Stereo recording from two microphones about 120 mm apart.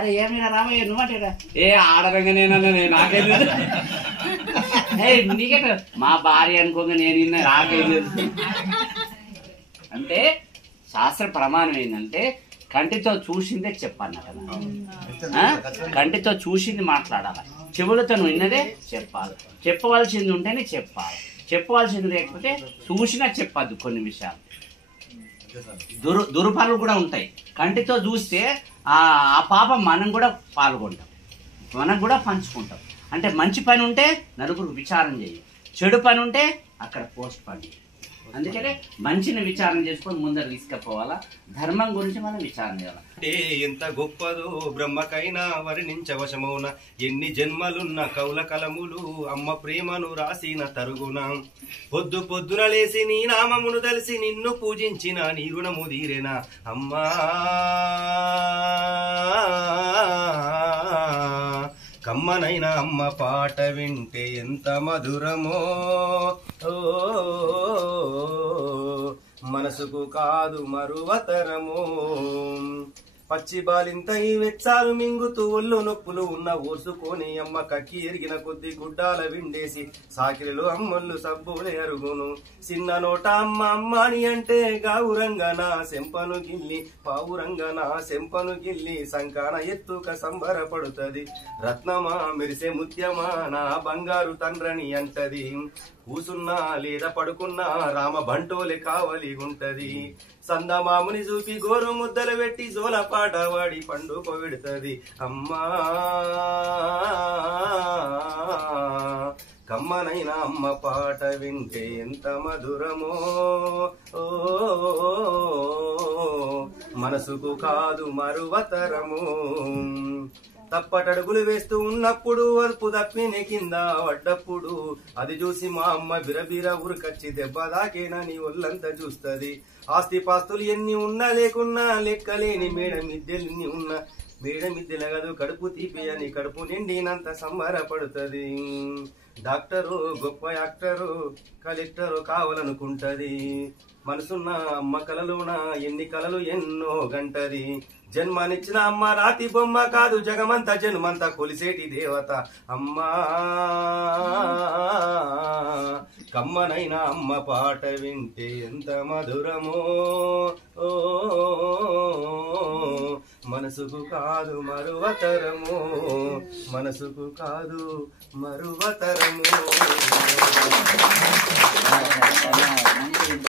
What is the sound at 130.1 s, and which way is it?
Speech, 25° right (ahead or behind).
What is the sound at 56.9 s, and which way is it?
Mantra, 20° left (ahead or behind).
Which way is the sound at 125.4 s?
25° right (ahead or behind).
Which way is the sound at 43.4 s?
Centre (ahead or behind).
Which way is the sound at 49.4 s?
5° right (ahead or behind).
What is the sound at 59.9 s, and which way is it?
Carnatic music, 25° left (ahead or behind).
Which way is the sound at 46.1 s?
5° right (ahead or behind).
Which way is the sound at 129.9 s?
20° right (ahead or behind).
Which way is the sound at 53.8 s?
10° left (ahead or behind).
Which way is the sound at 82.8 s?
25° right (ahead or behind).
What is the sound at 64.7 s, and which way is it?
A man's voice, 10° left (ahead or behind).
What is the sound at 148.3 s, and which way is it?
Speech, 20° right (ahead or behind).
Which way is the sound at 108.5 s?
15° right (ahead or behind).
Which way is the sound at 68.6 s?
30° right (ahead or behind).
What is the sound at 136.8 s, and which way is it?
Speech, 25° right (ahead or behind).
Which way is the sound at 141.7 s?
25° right (ahead or behind).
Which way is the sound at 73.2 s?
30° right (ahead or behind).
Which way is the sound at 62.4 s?
25° left (ahead or behind).